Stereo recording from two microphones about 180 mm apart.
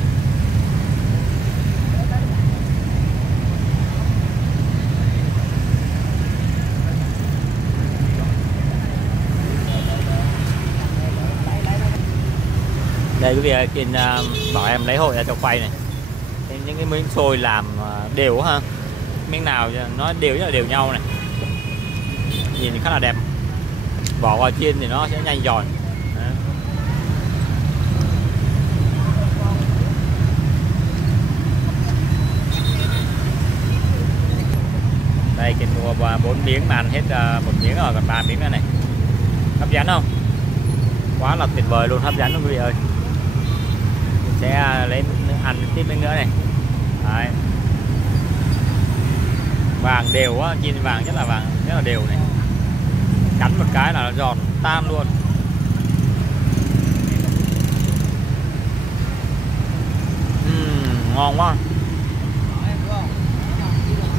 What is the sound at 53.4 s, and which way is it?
Speech, 5° right (ahead or behind).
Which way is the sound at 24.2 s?
25° right (ahead or behind).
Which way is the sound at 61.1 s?
5° right (ahead or behind).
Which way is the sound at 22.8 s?
20° right (ahead or behind).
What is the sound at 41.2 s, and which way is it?
Speech, 5° right (ahead or behind).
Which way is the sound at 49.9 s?
5° right (ahead or behind).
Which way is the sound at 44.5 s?
10° right (ahead or behind).